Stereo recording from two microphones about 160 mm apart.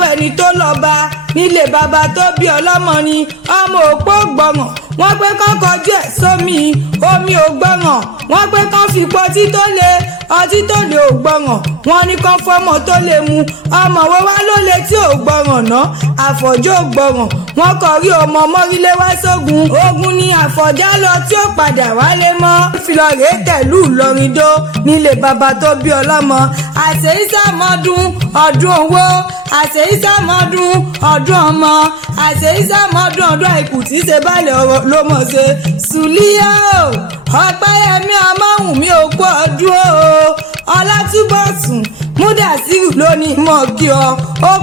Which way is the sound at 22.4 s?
40° right (ahead or behind).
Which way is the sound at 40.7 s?
35° right (ahead or behind).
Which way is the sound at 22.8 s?
25° right (ahead or behind).